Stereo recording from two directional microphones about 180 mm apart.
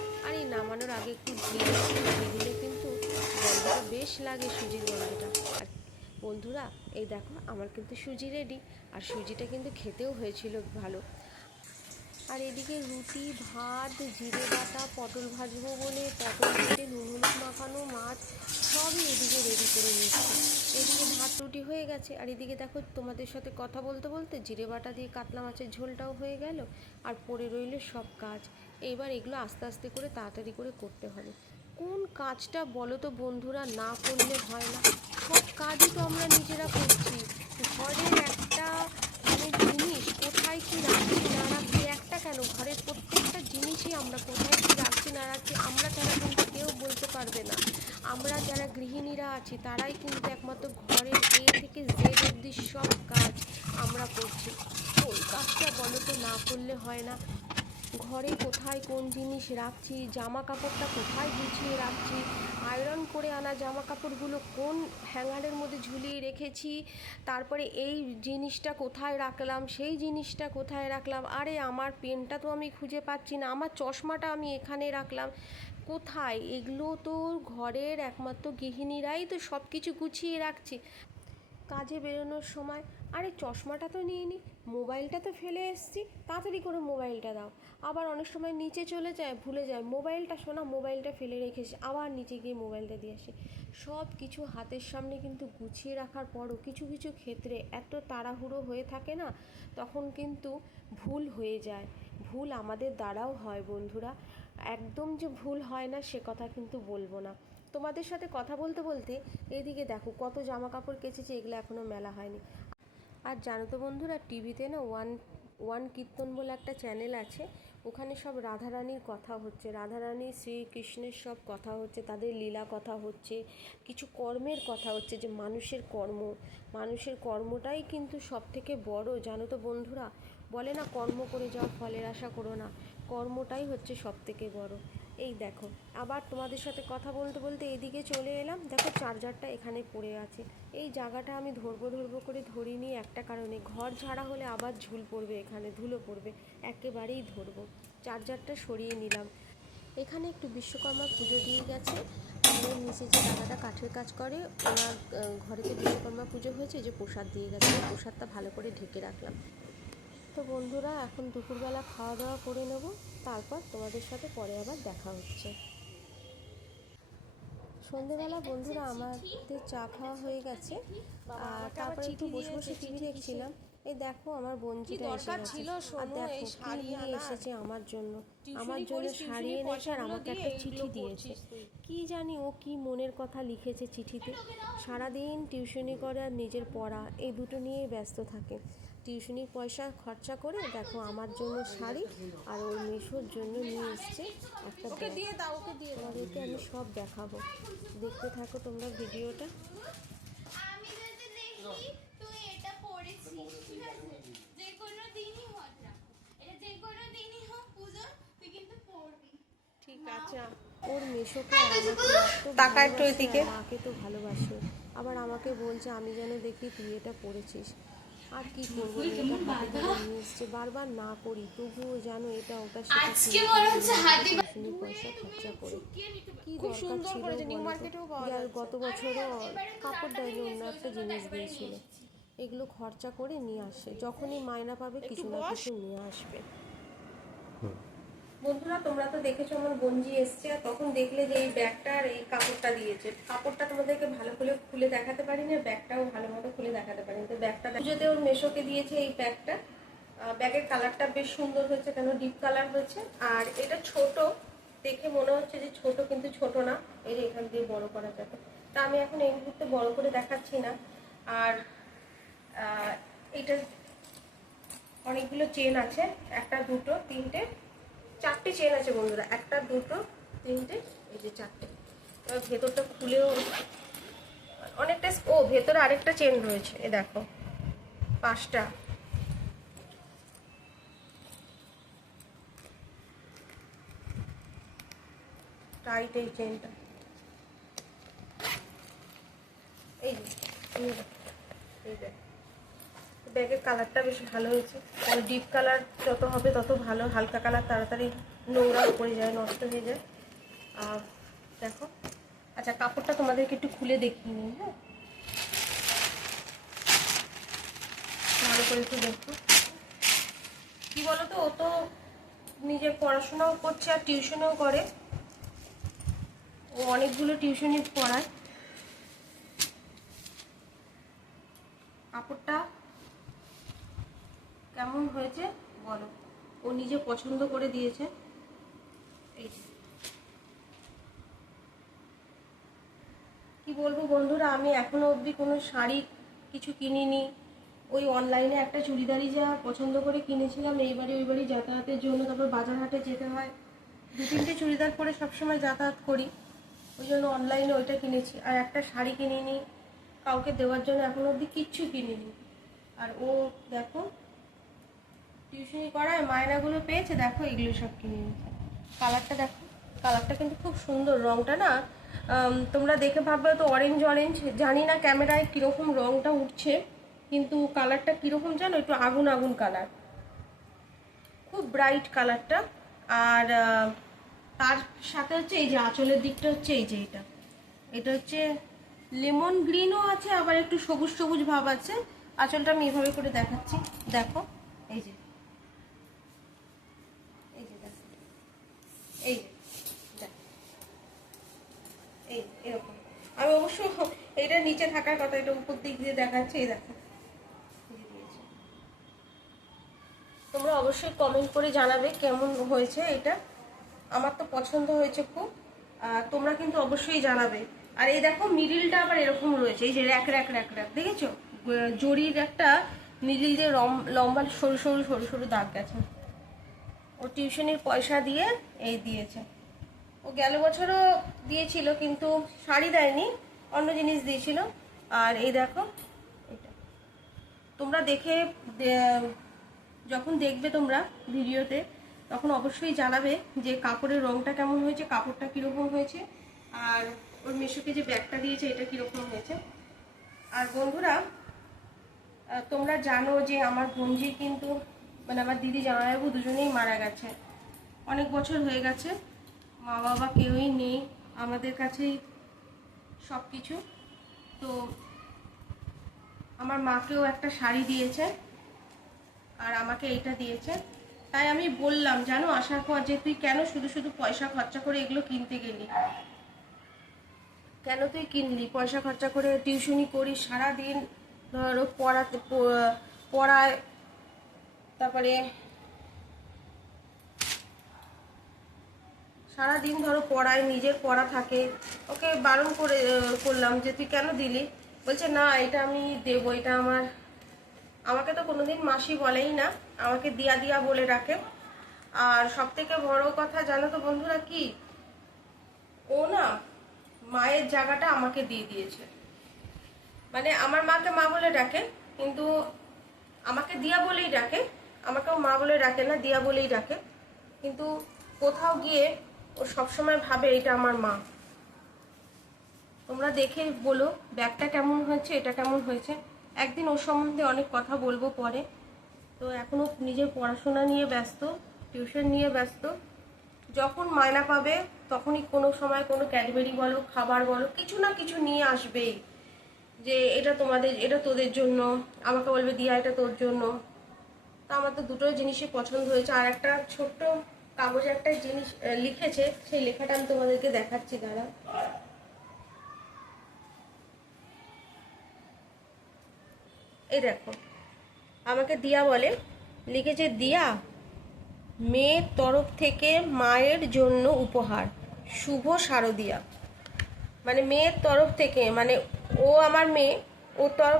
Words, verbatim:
আর এই নামানোর আগে একটু ঘি ঘি দিলে কিন্তু গন্ধটা বেশ লাগে, সুজির গন্ধটা। আর বন্ধুরা এই দেখো আমার কিন্তু সুজি রেডি, আর সুজিটা কিন্তু খেতেও হয়েছিল ভালো। আর এদিকে রুটি, ভাত, জিরে বাটা, পটল ভাজবো বলে পটল কেটে নুন হলুদ মাখানো মাছ সবই এদিকে রেডি করে নিচ্ছি। এদিকে ভাত রুটি হয়ে গেছে, আর এদিকে দেখো তোমাদের সাথে কথা বলতে বলতে জিরে বাটা দিয়ে কাতলা মাছের ঝোলটাও হয়ে গেল, আর পড়ে রইল সব কাজ। এবার এগুলো আস্তে আস্তে করে তাড়াতাড়ি করে করতে হবে। কোন কাজটা বলো তো বন্ধুরা, না করলে হয় না। সব কাজই তো আমরা নিজেরা করছি। ঘরের একটা মানে জিনিস কোথায় কী রাখছি না রাখছি, একটা কেন ঘরের প্রত্যেকটা জিনিসই আমরা কোথায় কী রাখছি না রাখছি আমরা তারা কিন্তু কেউ বলতে পারবে না। আমরা যারা গৃহিণীরা আছি তারাই কিন্তু একমাত্র ঘরের এ থেকে জেড অবধি সব কাজ আমরা করছি। কোন কাজটা বলো তো না করলে হয় না। ঘরে কোথায় কোন জিনিস রাখছি, জামা কাপড়টা কোথায় গুছিয়ে রাখছি, আয়রন করে আনা জামা কাপড়গুলো কোন হ্যাঙ্গারের মধ্যে ঝুলিয়ে রেখেছি, তারপরে এই জিনিসটা কোথায় রাখলাম, সেই জিনিসটা কোথায় রাখলাম, আরে আমার পেনটা তো আমি খুঁজে পাচ্ছি না, আমার চশমাটা আমি এখানে রাখলাম কোথায়। এগুলো তো ঘরের একমাত্র গৃহিণীরাই তো সব কিছু গুছিয়ে রাখছে। কাজে বেরোনোর সময় আরে চশমাটা তো নিয়ে নিই, মোবাইলটা তো ফেলে এসেছি, তাড়াতাড়ি করে মোবাইলটা দাও। আবার অনেক সময় নিচে চলে যায়, ভুলে যায় মোবাইলটা, শোনা মোবাইলটা ফেলে রেখেছি, আবার নিচে গিয়ে মোবাইলটা দিয়ে আসি। সব কিছু হাতের সামনে কিন্তু গুছিয়ে রাখার পরও কিছু কিছু ক্ষেত্রে এত তাড়াহুড়ো হয়ে থাকে না, তখন কিন্তু ভুল হয়ে যায়। ভুল আমাদের দ্বারাও হয় বন্ধুরা, একদম যে ভুল হয় না সে কথা কিন্তু বলবো না। তোমাদের সাথে কথা বলতে বলতে এইদিকে দেখো কত জামা কাপড় কেচেছে, এগুলো এখনও মেলা হয়নি। আর জানো তো বন্ধুরা, টিভিতে না ওয়ান ওয়ান কীর্তন বলে একটা চ্যানেল আছে, ওখানে সব রাধারানীর কথা হচ্ছে, রাধারানী শ্রীকৃষ্ণের সব কথা হচ্ছে, তাদের লীলা কথা হচ্ছে, কিছু কর্মের কথা হচ্ছে, যে মানুষের কর্ম, মানুষের কর্মটাই কিন্তু সব থেকে বড়। জানো তো বন্ধুরা, বলে না কর্ম করে যাও ফলের আশা করো না, কর্মটাই হচ্ছে সব থেকে বড়। এই দেখো আবার তোমাদের সাথে কথা বলতে বলতে এদিকে চলে এলাম, দেখো চার্জারটা এখানে পড়ে আছে। এই জায়গাটা আমি ধরবো ধরবো করে ধরিনি একটা কারণে, ঘর ঝাড়া হলে আবার ঝুল পড়বে, এখানে ধুলো পড়বে, একেবারেই ধরবো। চার্জারটা সরিয়ে নিলাম। এখানে একটু বিশ্বকর্মা পুজো দিয়ে গেছে, আমাদের নিচে যে দাদাটা কাঠের কাজ করে ওনার ঘরেতে বিশ্বকর্মা পুজো হয়েছে, যে প্রসাদ দিয়ে গেছে, প্রসাদটা ভালো করে ঢেকে রাখলাম। তো বন্ধুরা এখন দুপুরবেলা খাওয়া দাওয়া করে নেব, তারপর তোমাদের সাথে পরে আবার দেখা হচ্ছে। সন্ধ্যেবেলা বন্ধুরা আমাদের চা খাওয়া হয়ে গেছে, আর তারপরে একটু বসে বসে টিভি দেখছিলাম। এই দেখো আমার বোনজিটা এসে গেছে, আর দেখো কি নিয়ে এসেছে আমার জন্য, আমার জন্য শাড়ি এনেছে আর আমাকে একটা চিঠি দিয়েছে। কি জানি ও কি মনের কথা লিখেছে চিঠিতে। সারাদিন টিউশনি করে আর নিজের পড়া, এই দুটো নিয়ে ব্যস্ত থাকে। টিউশনির পয়সা খরচা করে দেখো আমার জন্য শাড়ি আর ওর মেশোর জন্য নিয়ে এসছে একটা ব্যাগ। তোমাদেরকে আমি সব দেখাবো, দেখতে থাকো তোমরা ভিডিওটা। ঠিক আছে, ওর মেশোকে মাকে তো ভালোবাসে, আবার আমাকে বলছে আমি যেন দেখি তুই এটা পড়েছিস। আর কি করবো, এটা হাতে ধরে নিয়ে এসছে, বারবার না করি তবুও জানো এটা ওটা সেটা পয়সা খরচা করে কি দরকার ছিল। আর গত বছরও কাপড় দেয়নি, অন্য একটা জিনিস দিয়েছিল, এগুলো খরচা করে নিয়ে আসে, যখনই মায়না পাবে কিছু না কিছু নিয়ে আসবে। বন্ধুরা তোমরা তো দেখেছো আমার বোনজি এসছে, আর তখন দেখলে যে এই ব্যাগটা আর এই কাপড়টা দিয়েছে। কাপড়টা তোমাদেরকে ভালো করে খুলে দেখাতে পারি না, ব্যাগটাও ভালো মতো খুলে দেখাতে পারি না। তো ব্যাগটা পুজোতে ওর মেশোকে দিয়েছে এই ব্যাগটা। ব্যাগের কালারটা বেশ সুন্দর হয়েছে, কেন ডিপ কালার হয়েছে। আর এটা ছোট, দেখে মনে হচ্ছে যে ছোট, কিন্তু ছোট না, এর এখান দিয়ে বড় করা যাবে। তা আমি এখন এই মুহূর্তে বড় করে দেখাচ্ছি না। আর এটা অনেকগুলো চেন আছে, একটা দুটো তিনটে চারটে চেন আছে বন্ধুরা, একটা দুটো তিনটে এই যে চারটে। এবার ভেতরটা খুলেও অনেকটা, ও ভেতরে আরেকটা চেন রয়েছে, এ দেখো পাঁচটা। টাইট এই চেনটা, এই এই ব্যাগের কালারটা বেশ ভালো হয়েছে। আর ডিপ কালার যত হবে তত ভালো, হালকা কালার তাড়াতাড়ি নোংরা পড়ে যায়, নষ্ট হয়ে যায়। আর দেখো, আচ্ছা কাপড়টা তোমাদেরকে একটু খুলে দেখিয়ে নিই। হ্যাঁ, ভালো করে একটু দেখো। কি বলো তো, ও তো নিজের পড়াশোনাও করছে আর টিউশনও করে, ও অনেকগুলো টিউশনই পড়ায়। কাপড়টা কেমন হয়েছে বলো, ও নিজে পছন্দ করে দিয়েছে। এই কি বলবো বন্ধুরা, আমি এখনো অবধি কোনো শাড়ি কিছু কিনিনি। ওই অনলাইনে একটা চুড়িদারই যা পছন্দ করে কিনেছিলাম, এইবারে ওইবারই যাতায়াতের জন্য, তারপর বাজার হাটে যেতে হয়, দু তিনটে চুড়িদার পরে সবসময় যাতায়াত করি, ওই জন্য অনলাইনে ওইটা কিনেছি। আর একটা শাড়ি কিনিনি, কাউকে দেওয়ার জন্য এখনো অবধি কিচ্ছু কিনিনি। আর ও দেখো টিউশনি করায় মায়নাগুলো পেয়েছে, দেখো এগুলো সব কিনে নিয়েছে। কালারটা দেখো, কালারটা কিন্তু খুব সুন্দর, রঙটা না তোমরা দেখে ভাববে তো অরেঞ্জ অরেঞ্জ, জানি না ক্যামেরায় কীরকম রঙটা উঠছে, কিন্তু কালারটা কীরকম জানো, একটু আগুন আগুন কালার, খুব ব্রাইট কালারটা। আর তার সাথে হচ্ছে এই যে আঁচলের দিকটা হচ্ছে এই যে এটা এটা হচ্ছে লেমন গ্রিনও আছে, আবার একটু সবুজ সবুজ ভাব আছে। আঁচলটা আমি এভাবে করে দেখাচ্ছি, দেখো এই যে এই যে দেখো এই যে এই এরকম। আমি অবশ্য এইটা নিচে থাকার কথা, এটা উপর দিক দিয়ে দেখাচ্ছে, এই দেখো। তোমরা অবশ্যই কমেন্ট করে জানাবে কেমন হয়েছে এটা, আমার তো পছন্দ হয়েছে খুব, তোমরা কিন্তু অবশ্যই জানাবে। আর এই দেখো মিডিলটা আবার এরকম রয়েছে, এই যে র্যাক র্যাক র্যাক র্যাক দেখেছো, জরির একটা মিডিল দিয়ে লম্বা সরু সরু সরু সরু দাগ গেছে। ও টিউশনির পয়সা দিয়ে এই দিয়েছে, ও গেল বছরও দিয়েছিল কিন্তু শাড়ি দেয়নি, অন্য জিনিস দিয়েছিল। আর এই দেখো এটা তোমরা দেখে যখন দেখবে তোমরা ভিডিওতে, তখন অবশ্যই জানাবে যে কাপড়ের রঙটা কেমন হয়েছে, কাপড়টা কীরকম হয়েছে, আর ওর মেশোকে যে ব্যাগটা দিয়েছে এটা কীরকম হয়েছে। আর বন্ধুরা তোমরা জানো যে আমার বোনজি কিন্তু মানে আমার দিদি জামাইবাবু দুজনেই মারা গেছে, অনেক বছর হয়ে গেছে, মা বাবা কেউই নেই, আমাদের কাছেই সব কিছু। তো আমার মাকেও একটা শাড়ি দিয়েছে আর আমাকে এইটা দিয়েছে। তাই আমি বললাম জানো আসার পর যে তুই কেন শুধু শুধু পয়সা খরচা করে এগুলো কিনতে গেলি, কেন তুই কিনলি, পয়সা খরচা করে টিউশনি করিস সারাদিন, ধরো পড়াতে পড়ায়, তারপরে সারাদিন ধরো পড়ায়, নিজের পড়া থাকে, ওকে বারণ করে করলাম যে তুই কেন দিলি, বলছে না এটা আমি দেবো, এটা আমার, আমাকে তো কোনোদিন মাসি বলেই না, আমাকে দিয়া দিয়া বলে রাখে। আর সব থেকে বড় কথা জানো তো বন্ধুরা কি, ও না মায়ের জায়গাটা আমাকে দিয়ে দিয়েছে, মানে আমার মাকে মা বলে ডাকে কিন্তু আমাকে দিয়া বলেই ডাকে, আমাকেও মা বলে ডাকে না, দিয়া বলেই ডাকে, কিন্তু কোথাও গিয়ে ও সবসময় ভাবে এটা আমার মা। তোমরা দেখে বলো ব্যাগটা কেমন হয়েছে, এটা কেমন হয়েছে, একদিন ওর সম্বন্ধে অনেক কথা বলবো পরে। তো এখনও নিজের পড়াশোনা নিয়ে ব্যস্ত, টিউশন নিয়ে ব্যস্ত, যখন মায়না পাবে তখনই কোনো সময় কোনো ক্যাডবেরি বলো, খাবার বলো, কিছু না কিছু নিয়ে আসবেই, যে এটা তোমাদের, এটা তোদের জন্য, আমাকে বলবে দিয়া এটা তোর জন্য। তা আমার তো দুটো জিনিসই পছন্দ হয়েছে। আর একটা ছোট্ট কাগজে একটা জিনিস লিখেছে, সেই লেখাটা আমি তোমাদেরকে দেখাচ্ছি, দাঁড়া। এই দেখো আমাকে দিয়া বলে, লিখেছে দিয়া মেয়ের তরফ থেকে মায়ের জন্য উপহার, শুভ শারদিয়া। মানে মেয়ের তরফ থেকে, মানে ও আমার মেয়ে, ওর তরফ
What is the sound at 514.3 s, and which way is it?
A woman's voice, centre (ahead or behind).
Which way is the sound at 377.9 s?
5° left (ahead or behind).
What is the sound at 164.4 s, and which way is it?
A woman's voice, 20° left (ahead or behind).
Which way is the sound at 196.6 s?
15° left (ahead or behind).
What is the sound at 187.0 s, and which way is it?
Speech, 10° left (ahead or behind).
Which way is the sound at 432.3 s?
5° right (ahead or behind).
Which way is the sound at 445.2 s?
10° left (ahead or behind).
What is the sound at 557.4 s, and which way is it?
A woman's voice, 10° left (ahead or behind).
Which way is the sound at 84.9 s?
20° left (ahead or behind).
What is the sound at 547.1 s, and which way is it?
A woman's voice, 5° left (ahead or behind).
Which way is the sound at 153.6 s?
20° left (ahead or behind).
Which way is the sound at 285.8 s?
15° left (ahead or behind).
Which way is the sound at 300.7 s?
Centre (ahead or behind).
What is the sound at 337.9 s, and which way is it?
A woman's voice, 15° right (ahead or behind).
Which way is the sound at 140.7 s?
15° left (ahead or behind).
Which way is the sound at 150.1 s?
20° left (ahead or behind).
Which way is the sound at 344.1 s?
5° right (ahead or behind).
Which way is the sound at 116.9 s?
20° left (ahead or behind).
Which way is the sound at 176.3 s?
Centre (ahead or behind).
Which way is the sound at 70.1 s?
Centre (ahead or behind).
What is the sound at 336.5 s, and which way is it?
A woman's voice, centre (ahead or behind).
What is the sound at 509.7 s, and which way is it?
A woman's voice, 10° left (ahead or behind).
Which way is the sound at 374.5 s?
Centre (ahead or behind).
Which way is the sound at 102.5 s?
5° left (ahead or behind).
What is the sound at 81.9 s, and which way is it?
A woman's voice, 10° left (ahead or behind).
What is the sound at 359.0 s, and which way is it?
A woman's voice, 15° right (ahead or behind).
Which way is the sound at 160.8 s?
20° left (ahead or behind).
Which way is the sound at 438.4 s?
5° left (ahead or behind).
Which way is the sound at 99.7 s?
Centre (ahead or behind).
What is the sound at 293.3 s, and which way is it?
A woman's voice, 10° left (ahead or behind).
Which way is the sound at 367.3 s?
15° left (ahead or behind).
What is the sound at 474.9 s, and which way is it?
A woman's voice, 40° left (ahead or behind).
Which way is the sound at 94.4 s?
5° left (ahead or behind).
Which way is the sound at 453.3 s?
Centre (ahead or behind).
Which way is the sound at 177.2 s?
15° left (ahead or behind).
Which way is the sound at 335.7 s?
10° left (ahead or behind).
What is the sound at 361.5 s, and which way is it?
A woman's voice, 5° right (ahead or behind).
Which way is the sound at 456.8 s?
10° right (ahead or behind).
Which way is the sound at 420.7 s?
10° left (ahead or behind).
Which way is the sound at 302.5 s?
Centre (ahead or behind).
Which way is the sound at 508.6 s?
20° left (ahead or behind).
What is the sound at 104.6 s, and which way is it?
A woman's voice, 10° left (ahead or behind).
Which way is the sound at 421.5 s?
10° left (ahead or behind).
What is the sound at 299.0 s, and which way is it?
Speech, centre (ahead or behind).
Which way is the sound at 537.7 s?
15° left (ahead or behind).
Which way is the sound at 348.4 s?
10° left (ahead or behind).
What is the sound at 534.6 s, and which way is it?
A woman's voice, 15° left (ahead or behind).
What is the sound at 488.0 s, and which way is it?
A woman's voice, 10° left (ahead or behind).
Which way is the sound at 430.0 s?
Centre (ahead or behind).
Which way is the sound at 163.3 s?
20° left (ahead or behind).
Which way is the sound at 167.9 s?
20° left (ahead or behind).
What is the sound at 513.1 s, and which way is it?
A woman's voice, centre (ahead or behind).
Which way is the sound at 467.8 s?
10° left (ahead or behind).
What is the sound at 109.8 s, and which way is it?
Speech, 10° left (ahead or behind).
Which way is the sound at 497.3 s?
10° right (ahead or behind).